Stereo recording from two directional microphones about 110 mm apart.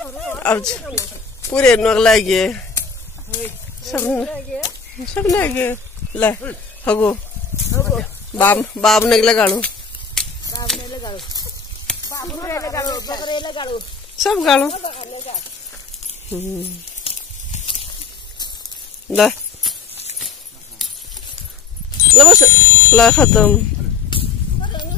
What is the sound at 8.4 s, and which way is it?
Speech, 15° left (ahead or behind).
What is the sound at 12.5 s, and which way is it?
Speech, 30° left (ahead or behind).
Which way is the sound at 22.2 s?
Centre (ahead or behind).